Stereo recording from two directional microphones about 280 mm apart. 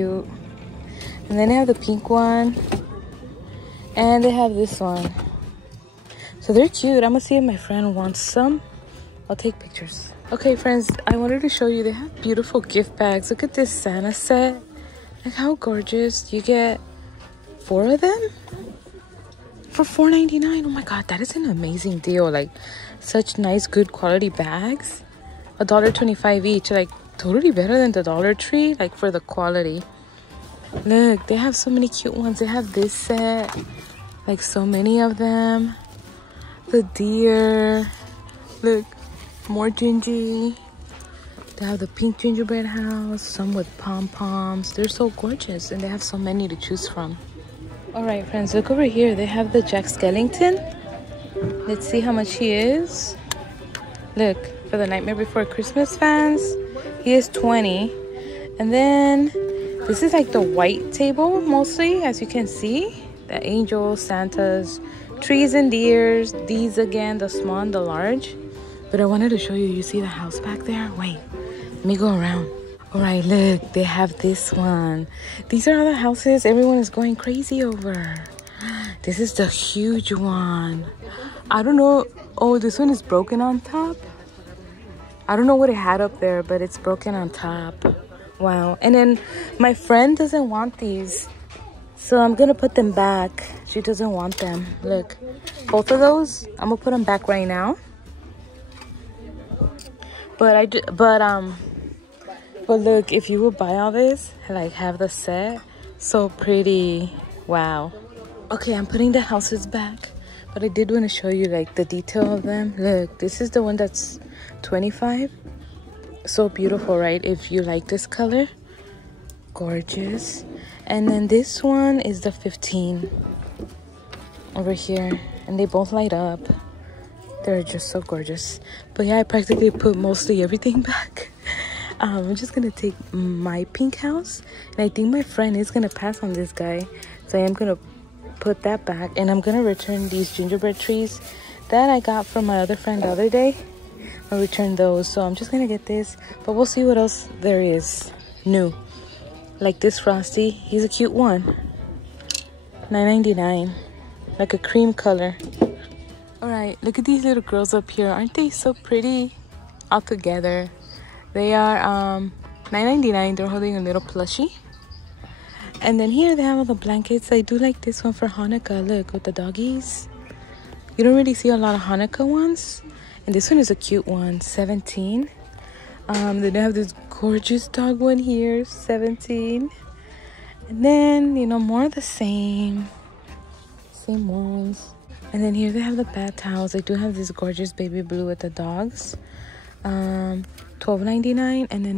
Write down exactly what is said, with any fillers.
And then they have the pink one. And they have this one. So they're cute. I'm gonna see if my friend wants some. I'll take pictures. Okay, friends, I wanted to show you. They have beautiful gift bags. Look at this Santa set. Like how gorgeous. You get four of them for four ninety-nine. Oh my god, that is an amazing deal. Like such nice, good quality bags. a dollar twenty-five each. Like totally better than the Dollar Tree, like for the quality. Look, they have so many cute ones. They have this set, like so many of them. The deer. Look, more Gingy. They have the pink gingerbread house, some with pom-poms. They're so gorgeous, and they have so many to choose from. All right, friends, look over here. They have the Jack Skellington. Let's see how much he is. Look, for the Nightmare Before Christmas fans, he is twenty. And then this is like the white table mostly, as you can see. The angels, Santas, trees and deers. These again, the small and the large. But I wanted to show you, you see the house back there? Wait, let me go around. All right, look, they have this one. These are all the houses everyone is going crazy over. This is the huge one. I don't know. Oh, this one is broken on top. I don't know what it had up there, but it's broken on top. Wow. And then my friend doesn't want these, so I'm gonna put them back. She doesn't want them. Look, both of those, I'm gonna put them back right now. But I do, but um but look, if you would buy all this, like have the set, so pretty. Wow. Okay, I'm putting the houses back, but I did want to show you like the detail of them. Look, this is the one that's twenty-five. So beautiful, right? If you like this color, gorgeous. And then this one is the fifteen over here, and they both light up. They're just so gorgeous. But yeah, I practically put mostly everything back. um, I'm just gonna take my pink house, and I think my friend is gonna pass on this guy, so I am gonna put that back. And I'm gonna return these gingerbread trees that I got from my other friend the other day. I'll return those, so I'm just gonna get this, but we'll see what else there is new. Like this Frosty, he's a cute one. nine ninety-nine, like a cream color. All right, look at these little girls up here. Aren't they so pretty all together? They are um nine ninety-nine. They're holding a little plushie. And then here they have all the blankets. I do like this one for Hanukkah. Look, with the doggies. You don't really see a lot of Hanukkah ones. And this one is a cute one, seventeen. Um, then they have this gorgeous dog one here, seventeen. And then, you know, more of the same. Same ones. And then here they have the bath towels. I do have this gorgeous baby blue with the dogs. Um, twelve ninety-nine. And then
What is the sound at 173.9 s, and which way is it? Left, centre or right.
Speech, left.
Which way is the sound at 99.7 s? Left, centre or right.
Left.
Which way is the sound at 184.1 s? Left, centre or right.
Centre.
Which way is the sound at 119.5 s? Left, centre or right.
Centre.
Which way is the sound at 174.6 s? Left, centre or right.
Centre.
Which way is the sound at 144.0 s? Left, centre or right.
Centre.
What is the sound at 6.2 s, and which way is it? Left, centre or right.
Speech, centre.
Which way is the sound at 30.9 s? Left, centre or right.
Left.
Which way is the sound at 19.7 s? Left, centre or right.
Left.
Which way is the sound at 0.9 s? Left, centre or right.
Centre.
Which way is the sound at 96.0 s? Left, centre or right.
Centre.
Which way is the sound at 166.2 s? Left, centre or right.
Centre.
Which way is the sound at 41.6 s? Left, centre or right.
Centre.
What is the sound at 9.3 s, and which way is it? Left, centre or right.
A woman's voice, centre.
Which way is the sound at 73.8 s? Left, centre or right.
Centre.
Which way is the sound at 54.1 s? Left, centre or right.
Centre.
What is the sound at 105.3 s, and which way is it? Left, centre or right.
A woman's voice, centre.